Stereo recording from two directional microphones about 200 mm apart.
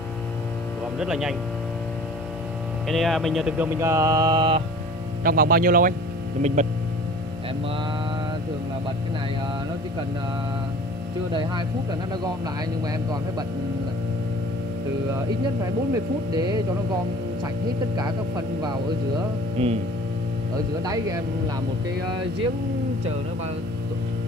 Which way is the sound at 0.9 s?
5° right (ahead or behind).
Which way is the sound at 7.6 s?
25° right (ahead or behind).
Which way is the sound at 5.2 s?
45° right (ahead or behind).